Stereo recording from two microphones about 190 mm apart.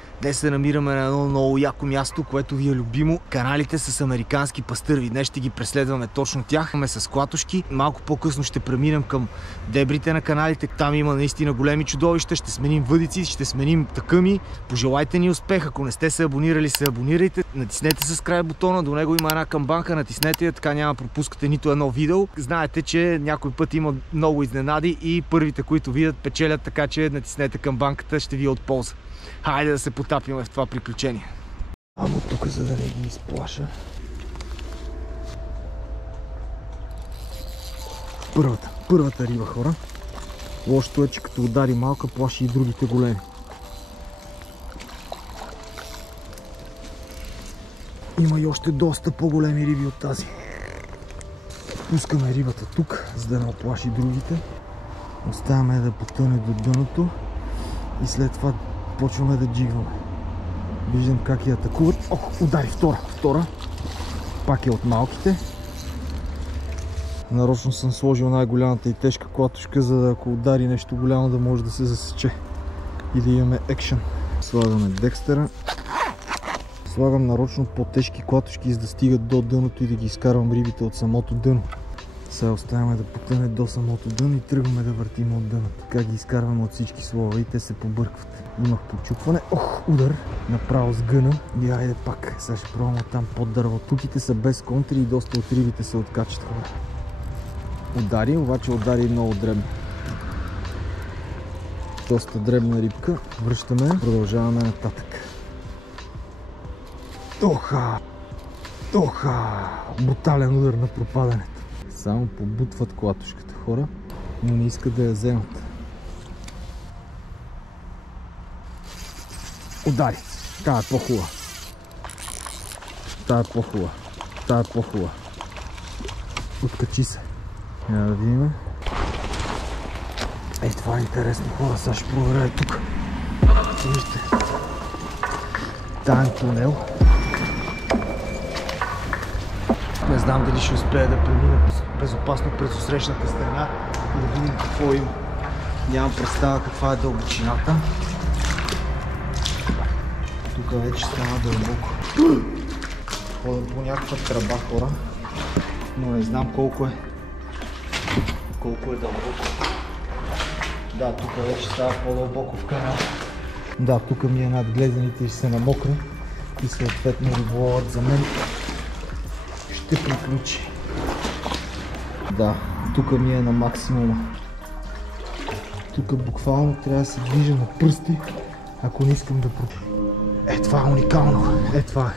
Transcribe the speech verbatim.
Днес се намираме на едно много яко място, което ви е любимо. Каналите с американски пастърви. Днес ще ги преследваме точно тях. Имаме с клатушки. Малко по-късно ще преминем към дебрите на каналите. Там има наистина големи чудовища. Ще сменим въдици, ще сменим тъкъми. Пожелайте ни успех. Ако не сте се абонирали, се абонирайте. Натиснете subscribe бутона. До него има една камбанка. Натиснете я, така няма пропускате нито едно видео. Знаете, че някой път има много изненади и първите, които видят, печелят, така че натиснете камбанката, ще ви е от полза. Хайде да се потапиме в това приключение. Амо тук, за да не ги изплаша. Първата, първата риба, хора. Лошото е, че като удари малка, плаши и другите големи. Има и още доста по-големи риби от тази. Пускаме рибата тук, за да не оплаши другите. Оставяме да потъне до дъното и след това почваме да джигваме. Виждам как я атакуват. Ох, удари втора, втора. Пак е от малките. Нарочно съм сложил най-голямата и тежка клатушка, за да ако удари нещо голямо, да може да се засече. И да имаме екшен. Слагаме декстера. Слагам нарочно по-тежки клатушки, за да стигат до дъното и да ги изкарвам рибите от самото дъно. Сега оставяме да потъне до самото дъно и тръгваме да въртим от дъното. Така ги изкарваме от всички слова и те се побъркват. Имах почупване. Ох, удар! Направо сгъна. И айде пак. Сега ще пробвам от там под дърво. Туките са без контри и доста от рибите се откачат. Удари, обаче удари много дребно. Доста дребна рибка. Връщаме. Продължаваме нататък. Оха! Оха! Брутален удар на пропадането. Само побутват клатушката, хора, но не искат да я вземат. Удари! Тая е по-хубава. Тая е по-хубава. Тая е по-хубава. Откачи се. Няма да видим. Ей, това е интересно, хора. Сега ще проверя и тук. Вижте. Таен тунел. Не знам дали ще успея да премина безопасно през отсрещната страна и да видим какво има. Нямам представа каква е дълбочината. Тук вече стана дълбоко. Хода по някаква тръба, хора, но не знам колко е. Колко е дълбоко. Да, тук вече става по-дълбоко в канала. Да, тук ми е над глезените и ще се намокра и съответно риболовът за мен ще приключи. Да, тук ми е на максимума. Тук буквално трябва да се движа на пръсти, ако не искам да пропусна. Е, това е уникално. Е, това е.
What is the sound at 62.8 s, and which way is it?
Boat, centre (ahead or behind).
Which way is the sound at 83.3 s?
Centre (ahead or behind).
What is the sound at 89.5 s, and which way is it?
Speech, 15° left (ahead or behind).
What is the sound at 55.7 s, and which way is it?
Speech, 5° right (ahead or behind).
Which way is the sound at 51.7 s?
Centre (ahead or behind).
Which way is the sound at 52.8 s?
15° left (ahead or behind).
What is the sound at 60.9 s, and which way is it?
Speech, centre (ahead or behind).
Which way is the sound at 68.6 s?
Centre (ahead or behind).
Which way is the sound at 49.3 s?
15° left (ahead or behind).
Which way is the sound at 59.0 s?
20° right (ahead or behind).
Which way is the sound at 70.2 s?
Centre (ahead or behind).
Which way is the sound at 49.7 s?
Centre (ahead or behind).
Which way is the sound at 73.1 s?
Centre (ahead or behind).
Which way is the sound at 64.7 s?
Centre (ahead or behind).